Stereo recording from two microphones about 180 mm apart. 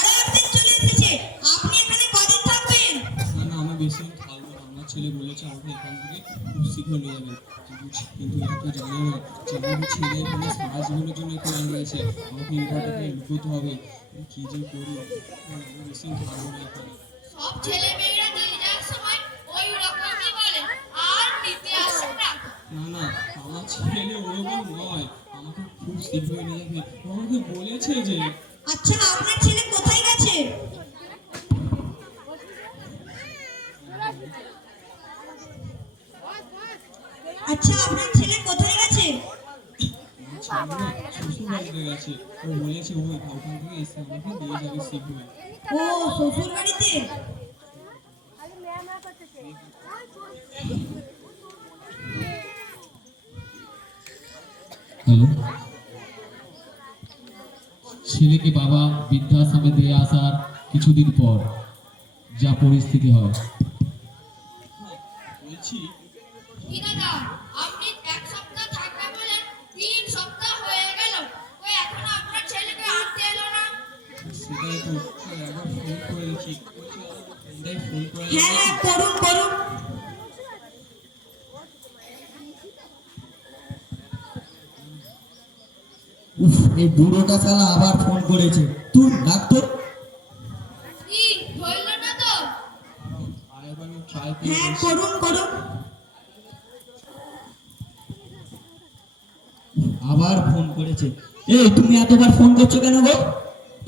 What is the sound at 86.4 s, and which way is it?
A man's voice, 25° left (ahead or behind).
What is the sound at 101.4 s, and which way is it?
A man's voice, 25° left (ahead or behind).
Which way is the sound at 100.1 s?
25° left (ahead or behind).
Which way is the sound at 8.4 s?
10° right (ahead or behind).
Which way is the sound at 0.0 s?
25° left (ahead or behind).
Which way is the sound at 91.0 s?
25° left (ahead or behind).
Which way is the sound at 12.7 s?
70° left (ahead or behind).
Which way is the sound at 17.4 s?
25° left (ahead or behind).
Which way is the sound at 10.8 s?
20° left (ahead or behind).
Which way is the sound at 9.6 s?
10° left (ahead or behind).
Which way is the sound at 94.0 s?
25° left (ahead or behind).